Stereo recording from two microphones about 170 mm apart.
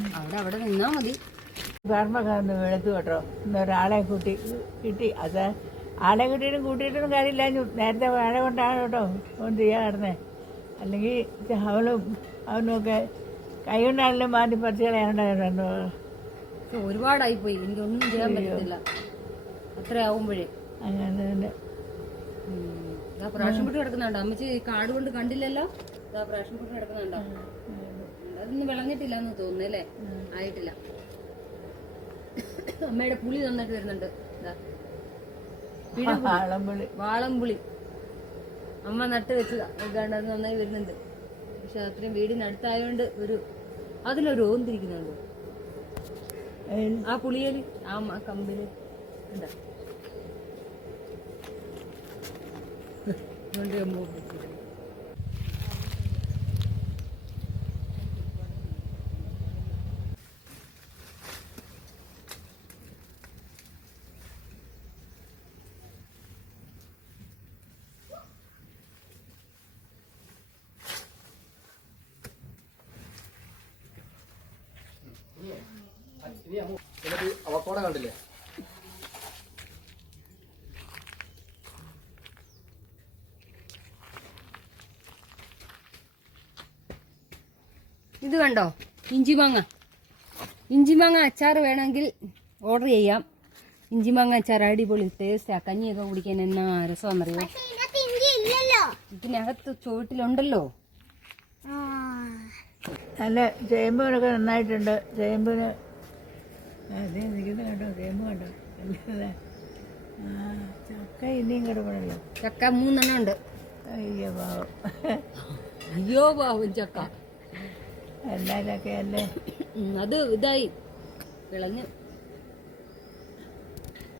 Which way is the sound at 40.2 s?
35° right (ahead or behind).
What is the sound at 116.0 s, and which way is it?
Speech, 30° left (ahead or behind).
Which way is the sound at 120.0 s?
35° left (ahead or behind).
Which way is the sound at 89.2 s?
50° right (ahead or behind).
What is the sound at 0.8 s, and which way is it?
A man's voice, 15° left (ahead or behind).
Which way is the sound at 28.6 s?
45° right (ahead or behind).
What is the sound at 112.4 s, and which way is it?
Dishes, 55° left (ahead or behind).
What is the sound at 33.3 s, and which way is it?
A woman's voice, 25° right (ahead or behind).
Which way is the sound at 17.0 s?
15° left (ahead or behind).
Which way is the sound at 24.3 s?
50° right (ahead or behind).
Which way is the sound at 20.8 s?
Centre (ahead or behind).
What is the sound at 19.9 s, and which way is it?
A man's voice, 10° left (ahead or behind).